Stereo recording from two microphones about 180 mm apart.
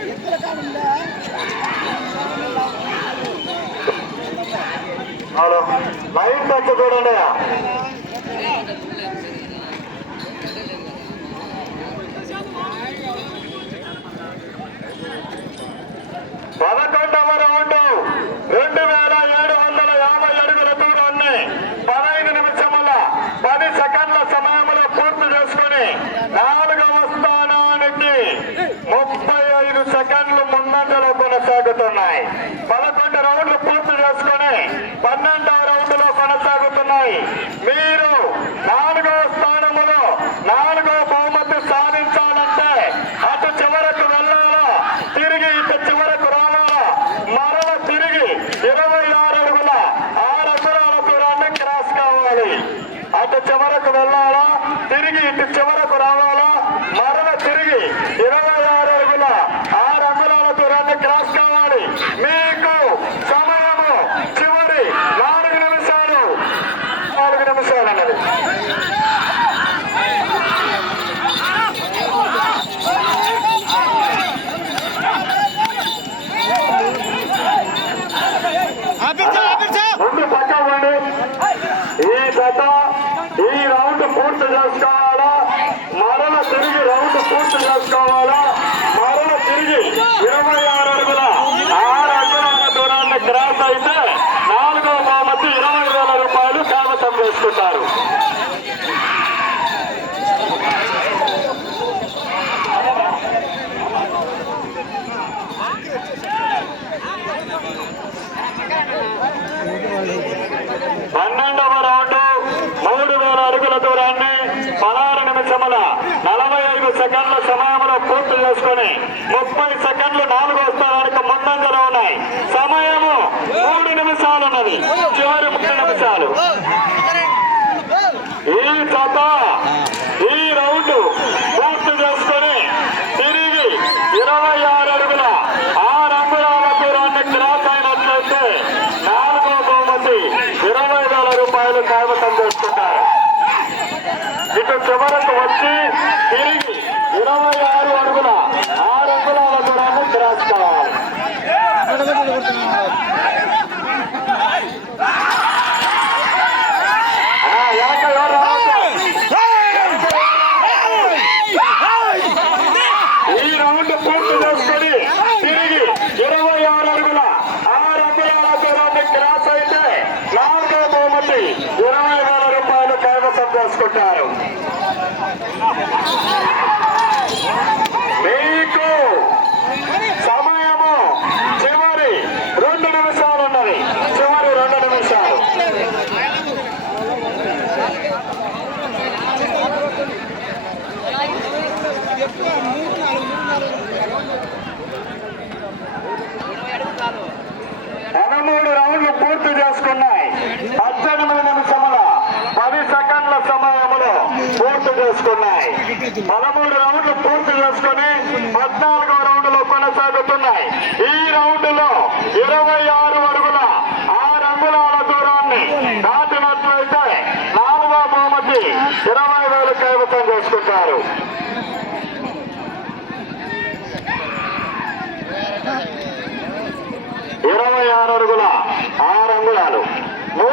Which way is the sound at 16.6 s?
45° left (ahead or behind).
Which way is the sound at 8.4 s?
50° right (ahead or behind).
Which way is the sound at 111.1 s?
30° right (ahead or behind).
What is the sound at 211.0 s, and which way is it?
Speech, 30° left (ahead or behind).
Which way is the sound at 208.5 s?
30° left (ahead or behind).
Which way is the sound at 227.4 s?
30° left (ahead or behind).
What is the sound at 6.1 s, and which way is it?
A man's voice, 40° left (ahead or behind).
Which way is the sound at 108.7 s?
45° left (ahead or behind).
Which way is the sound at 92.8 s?
25° right (ahead or behind).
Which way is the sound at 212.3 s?
25° left (ahead or behind).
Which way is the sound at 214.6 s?
30° left (ahead or behind).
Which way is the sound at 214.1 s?
40° left (ahead or behind).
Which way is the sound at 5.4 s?
35° left (ahead or behind).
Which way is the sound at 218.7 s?
25° right (ahead or behind).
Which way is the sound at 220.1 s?
35° left (ahead or behind).